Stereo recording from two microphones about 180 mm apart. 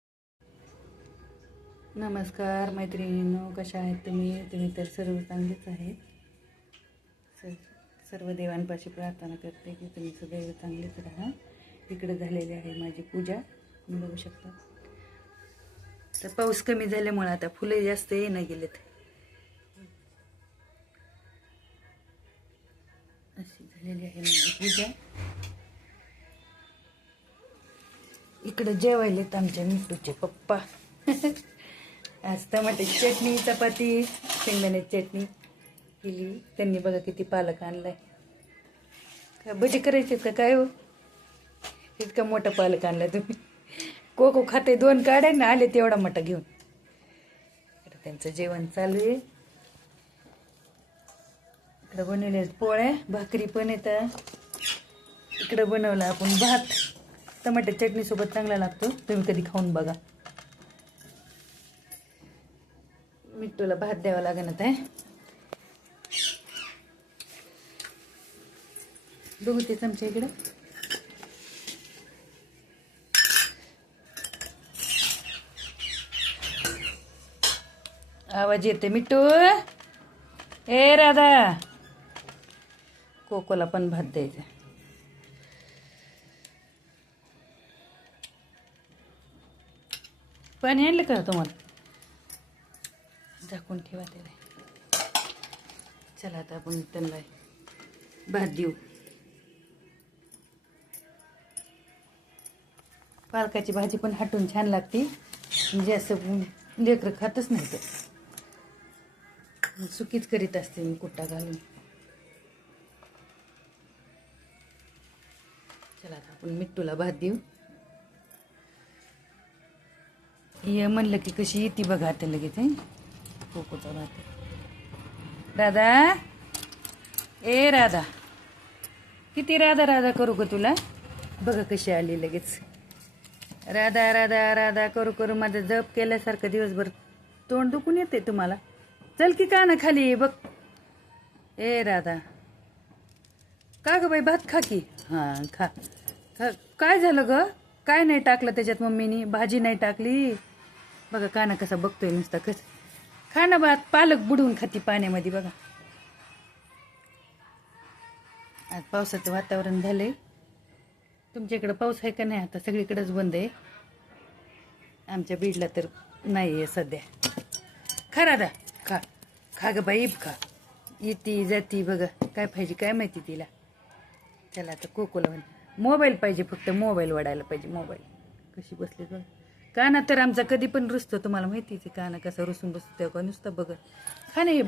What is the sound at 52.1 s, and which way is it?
Speech, 5° left (ahead or behind).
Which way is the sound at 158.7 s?
5° left (ahead or behind).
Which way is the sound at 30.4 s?
Centre (ahead or behind).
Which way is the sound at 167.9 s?
Centre (ahead or behind).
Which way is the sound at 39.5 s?
Centre (ahead or behind).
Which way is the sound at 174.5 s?
5° left (ahead or behind).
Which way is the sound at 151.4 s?
10° left (ahead or behind).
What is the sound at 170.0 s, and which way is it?
Speech, 5° left (ahead or behind).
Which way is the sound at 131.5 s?
Centre (ahead or behind).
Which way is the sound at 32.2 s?
10° right (ahead or behind).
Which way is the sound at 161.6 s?
Centre (ahead or behind).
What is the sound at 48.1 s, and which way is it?
Speech, centre (ahead or behind).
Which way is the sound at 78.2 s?
5° left (ahead or behind).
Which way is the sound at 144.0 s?
Centre (ahead or behind).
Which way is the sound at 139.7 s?
Centre (ahead or behind).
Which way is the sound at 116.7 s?
5° right (ahead or behind).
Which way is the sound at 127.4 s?
Centre (ahead or behind).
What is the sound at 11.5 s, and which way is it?
A woman's voice, 10° left (ahead or behind).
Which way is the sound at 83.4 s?
10° left (ahead or behind).